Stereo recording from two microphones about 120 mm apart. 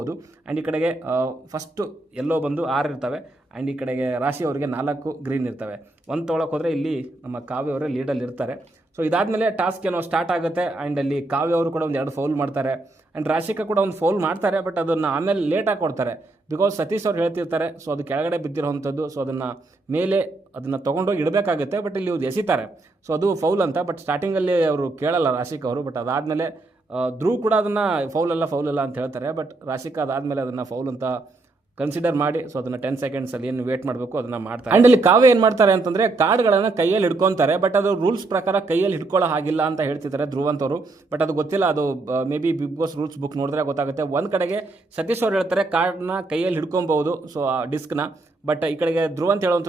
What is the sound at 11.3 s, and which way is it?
A man's voice, 20° right (ahead or behind).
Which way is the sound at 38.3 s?
20° right (ahead or behind).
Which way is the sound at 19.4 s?
15° right (ahead or behind).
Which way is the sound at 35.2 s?
30° right (ahead or behind).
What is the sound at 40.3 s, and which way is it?
A man's voice, 30° right (ahead or behind).